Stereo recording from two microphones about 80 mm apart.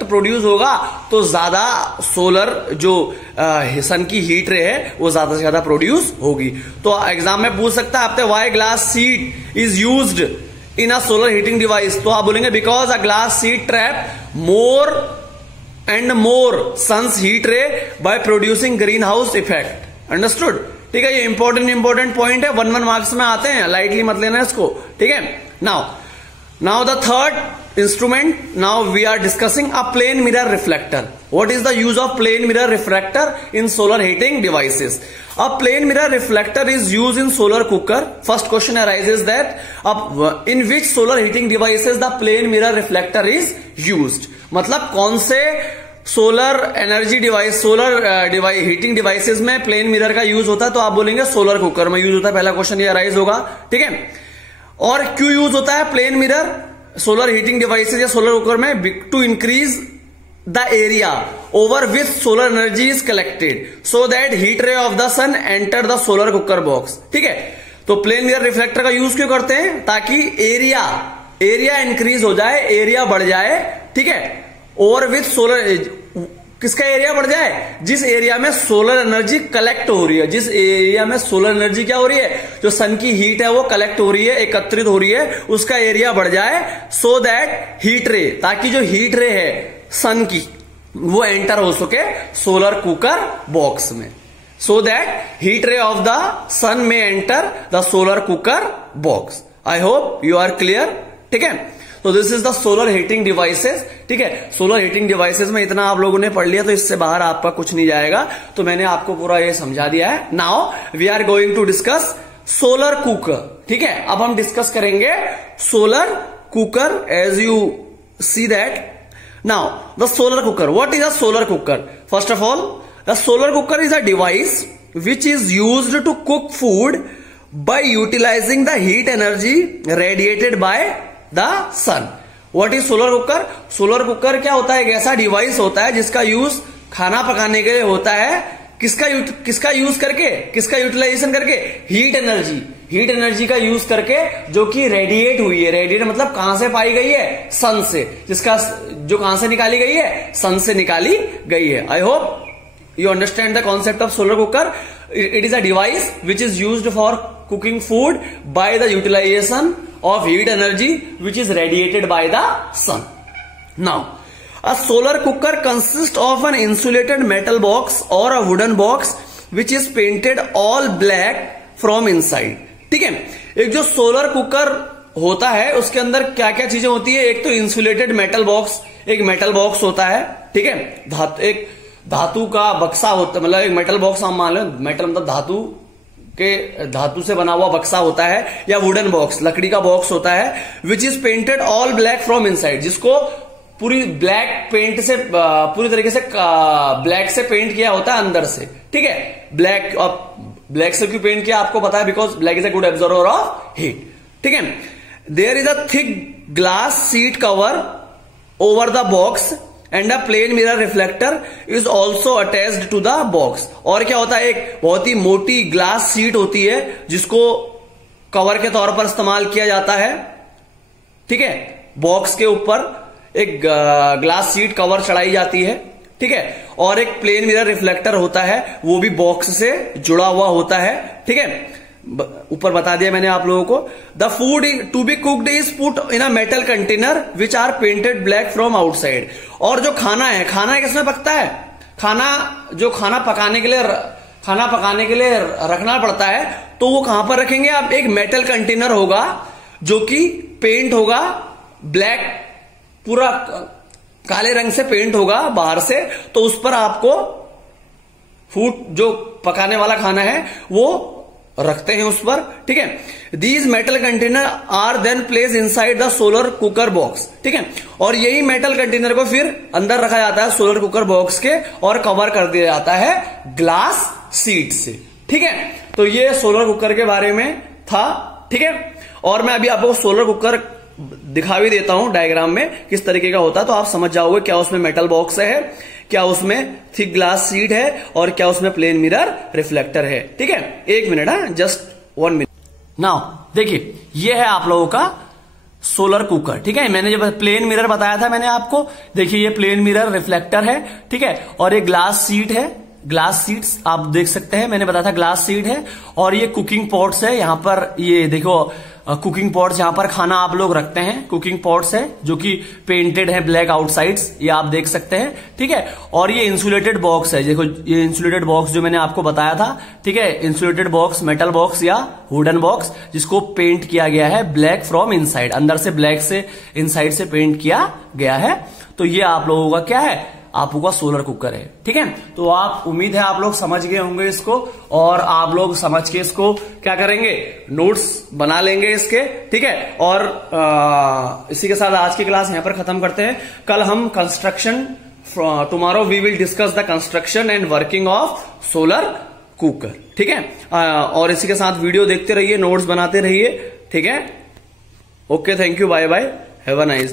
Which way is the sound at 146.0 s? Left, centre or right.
Centre.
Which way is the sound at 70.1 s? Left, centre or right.
Left.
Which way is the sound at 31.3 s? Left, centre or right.
Centre.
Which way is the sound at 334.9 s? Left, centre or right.
Left.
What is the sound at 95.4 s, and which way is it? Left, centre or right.
Speech, centre.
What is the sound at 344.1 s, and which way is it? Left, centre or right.
Speech, left.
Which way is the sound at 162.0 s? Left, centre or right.
Left.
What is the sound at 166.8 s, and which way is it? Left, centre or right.
A man's voice, centre.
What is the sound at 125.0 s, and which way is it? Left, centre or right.
Speech, centre.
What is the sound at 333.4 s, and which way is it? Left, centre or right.
Speech, left.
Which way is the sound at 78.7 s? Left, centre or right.
Centre.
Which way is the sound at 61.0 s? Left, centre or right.
Centre.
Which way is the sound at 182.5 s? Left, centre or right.
Centre.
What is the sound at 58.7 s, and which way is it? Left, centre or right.
A man's voice, centre.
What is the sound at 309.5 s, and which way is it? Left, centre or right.
Speech, centre.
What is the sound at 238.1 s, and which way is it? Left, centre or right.
A man's voice, centre.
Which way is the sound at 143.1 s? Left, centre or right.
Centre.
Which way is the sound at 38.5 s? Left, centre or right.
Left.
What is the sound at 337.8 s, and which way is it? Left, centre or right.
Speech, centre.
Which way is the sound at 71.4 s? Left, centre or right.
Left.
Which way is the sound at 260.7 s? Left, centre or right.
Centre.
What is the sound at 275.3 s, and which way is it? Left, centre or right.
Speech, left.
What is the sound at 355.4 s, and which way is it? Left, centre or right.
Speech, centre.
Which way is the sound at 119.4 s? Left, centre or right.
Centre.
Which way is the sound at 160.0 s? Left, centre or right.
Left.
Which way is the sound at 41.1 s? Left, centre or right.
Left.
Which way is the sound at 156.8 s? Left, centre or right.
Centre.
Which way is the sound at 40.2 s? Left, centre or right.
Left.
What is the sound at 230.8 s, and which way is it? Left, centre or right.
A man's voice, left.